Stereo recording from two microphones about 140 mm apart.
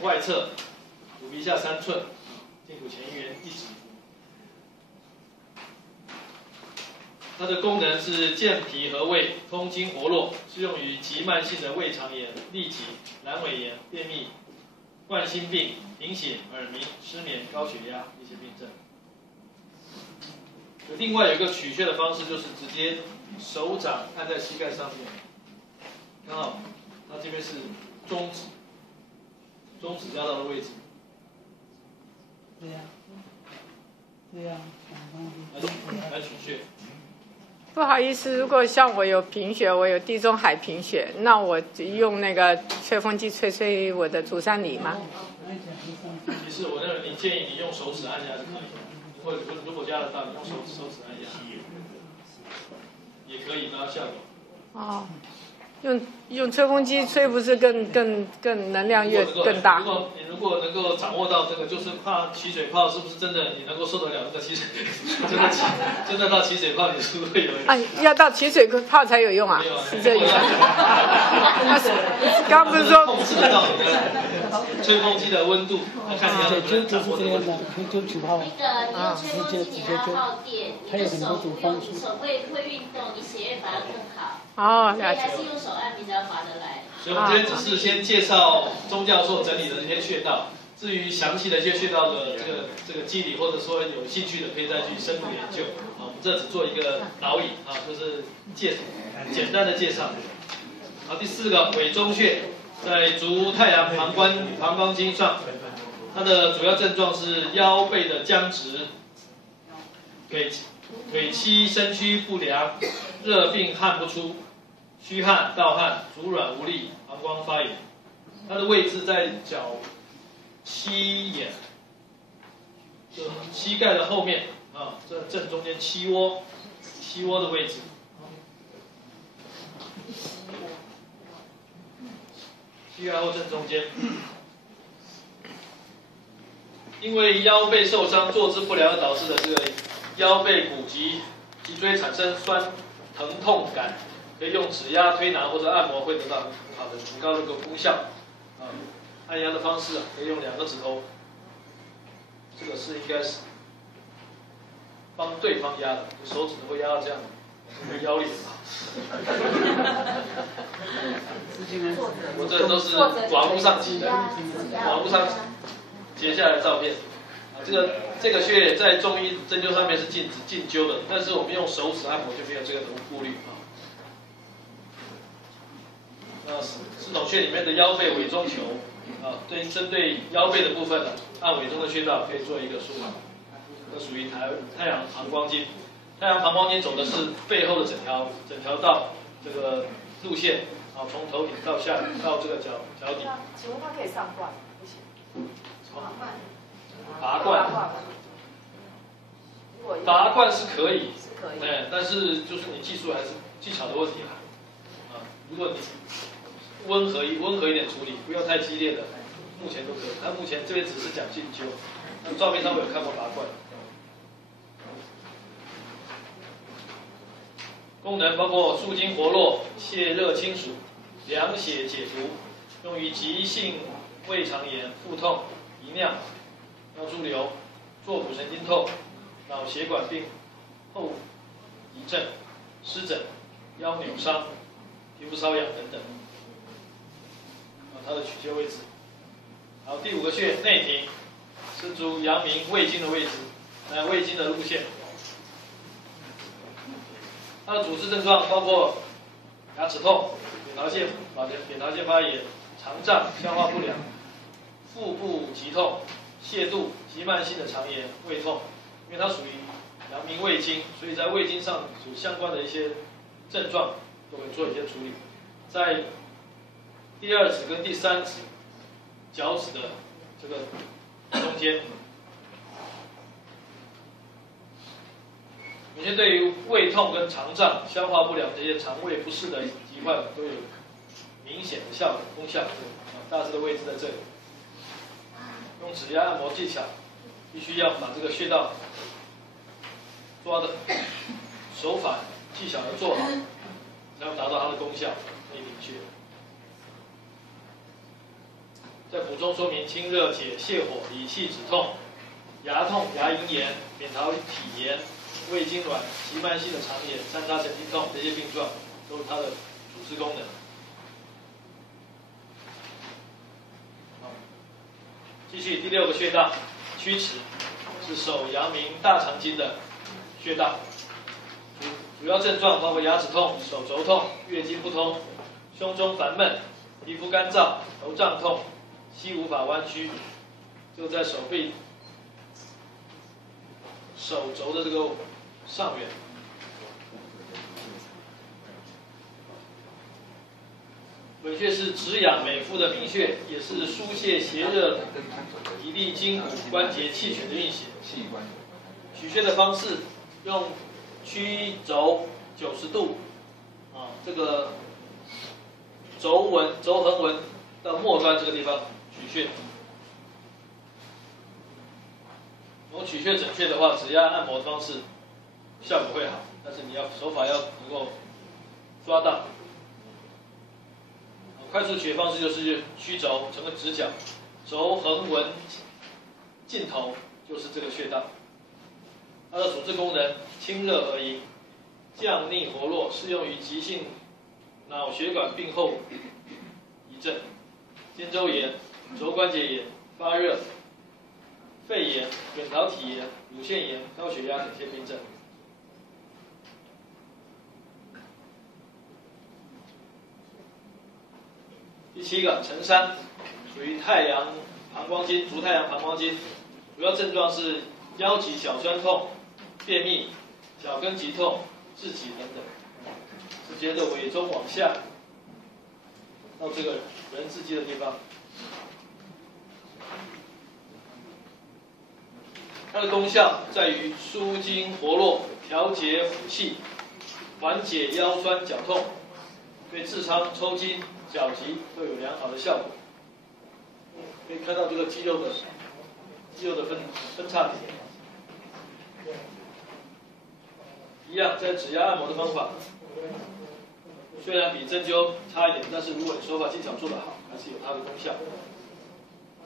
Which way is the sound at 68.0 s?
10° right (ahead or behind).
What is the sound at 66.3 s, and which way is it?
A man's voice, centre (ahead or behind).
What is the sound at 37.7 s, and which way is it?
A woman's voice, 10° right (ahead or behind).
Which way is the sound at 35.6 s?
Centre (ahead or behind).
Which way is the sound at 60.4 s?
Centre (ahead or behind).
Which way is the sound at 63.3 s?
Centre (ahead or behind).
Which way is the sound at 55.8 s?
15° right (ahead or behind).